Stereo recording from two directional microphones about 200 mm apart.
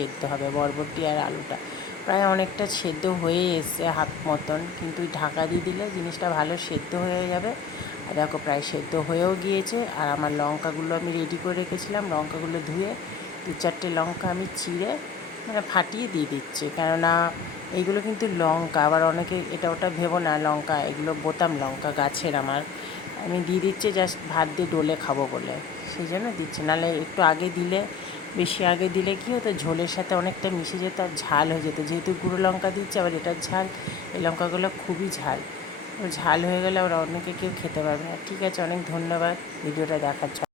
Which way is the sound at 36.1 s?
20° left (ahead or behind).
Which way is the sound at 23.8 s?
20° left (ahead or behind).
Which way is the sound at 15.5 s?
20° left (ahead or behind).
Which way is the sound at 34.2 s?
20° left (ahead or behind).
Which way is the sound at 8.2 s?
20° left (ahead or behind).